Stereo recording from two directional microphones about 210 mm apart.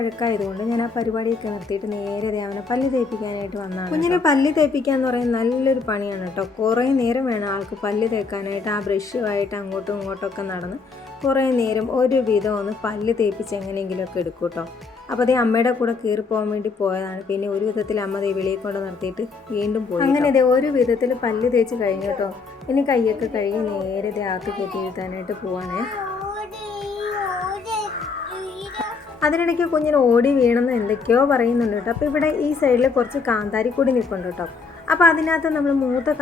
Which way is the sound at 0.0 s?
20° left (ahead or behind).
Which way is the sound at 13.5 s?
15° left (ahead or behind).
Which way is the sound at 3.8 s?
15° left (ahead or behind).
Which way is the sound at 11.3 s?
15° left (ahead or behind).